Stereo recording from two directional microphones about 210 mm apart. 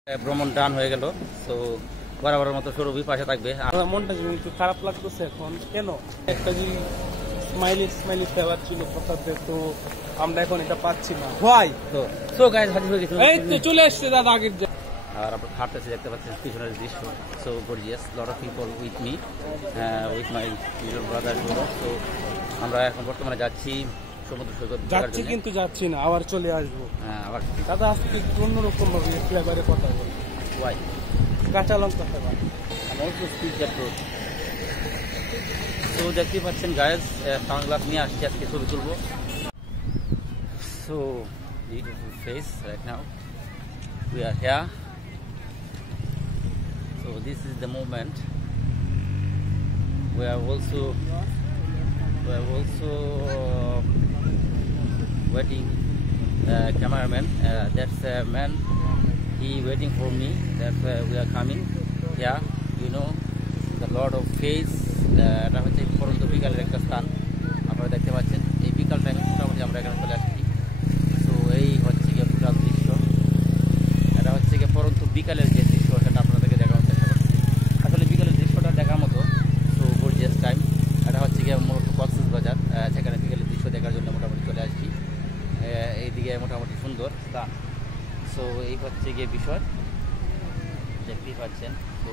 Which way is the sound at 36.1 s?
5° left (ahead or behind).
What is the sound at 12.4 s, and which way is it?
A man's voice, 5° left (ahead or behind).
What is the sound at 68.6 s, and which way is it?
Vehicle, centre (ahead or behind).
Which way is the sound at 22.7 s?
5° left (ahead or behind).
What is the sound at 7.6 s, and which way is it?
A man's voice, 20° right (ahead or behind).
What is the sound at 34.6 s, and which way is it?
Vehicle, 50° left (ahead or behind).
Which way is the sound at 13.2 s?
25° right (ahead or behind).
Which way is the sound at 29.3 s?
20° right (ahead or behind).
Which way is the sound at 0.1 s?
5° left (ahead or behind).